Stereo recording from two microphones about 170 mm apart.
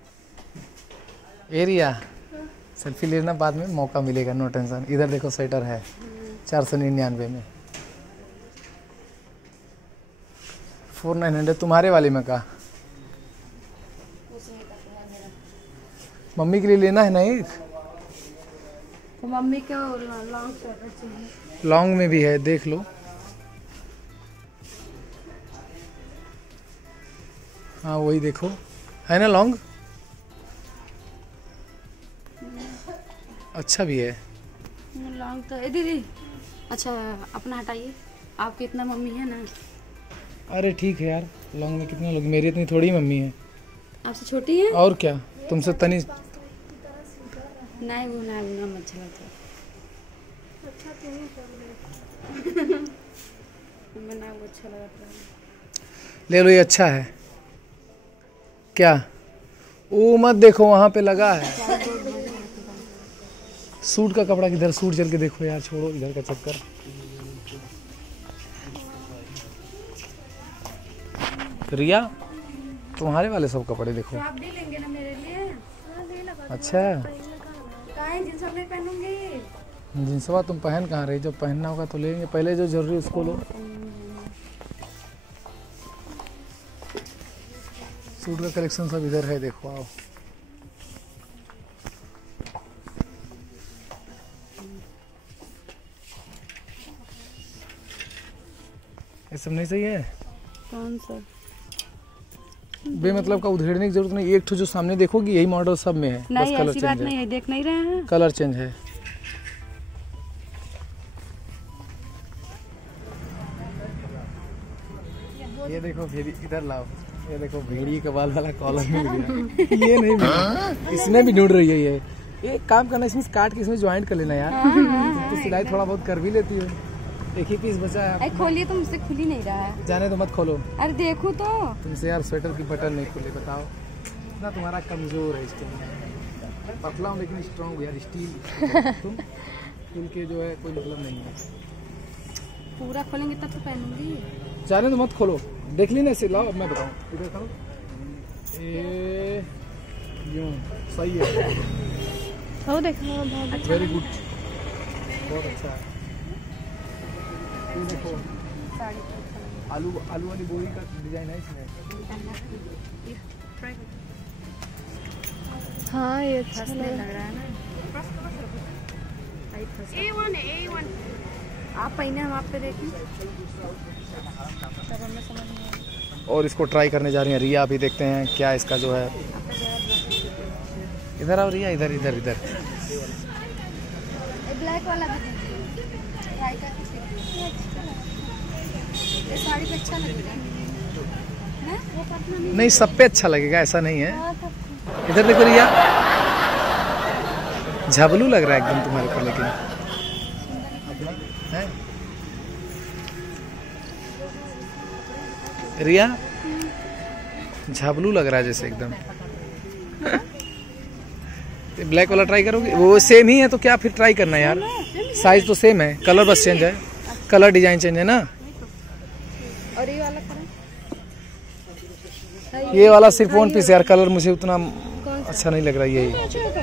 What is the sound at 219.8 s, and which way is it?
Vehicle, 70° right (ahead or behind).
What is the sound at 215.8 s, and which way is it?
Speech, 10° left (ahead or behind).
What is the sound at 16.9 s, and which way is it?
Speech, 15° right (ahead or behind).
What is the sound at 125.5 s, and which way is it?
Speech, 25° left (ahead or behind).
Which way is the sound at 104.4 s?
35° left (ahead or behind).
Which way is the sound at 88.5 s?
5° right (ahead or behind).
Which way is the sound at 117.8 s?
30° left (ahead or behind).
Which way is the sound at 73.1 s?
15° left (ahead or behind).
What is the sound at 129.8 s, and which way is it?
Speech, 40° left (ahead or behind).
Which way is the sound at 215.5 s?
25° left (ahead or behind).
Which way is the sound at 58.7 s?
20° left (ahead or behind).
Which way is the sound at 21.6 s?
15° left (ahead or behind).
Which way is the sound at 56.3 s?
5° left (ahead or behind).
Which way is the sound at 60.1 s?
Centre (ahead or behind).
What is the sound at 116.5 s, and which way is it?
Speech, 15° left (ahead or behind).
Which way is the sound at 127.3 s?
45° left (ahead or behind).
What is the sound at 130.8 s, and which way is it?
Speech, 30° right (ahead or behind).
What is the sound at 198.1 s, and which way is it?
A man's voice, 5° left (ahead or behind).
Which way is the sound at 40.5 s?
45° left (ahead or behind).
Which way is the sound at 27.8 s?
5° left (ahead or behind).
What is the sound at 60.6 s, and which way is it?
Speech, 15° right (ahead or behind).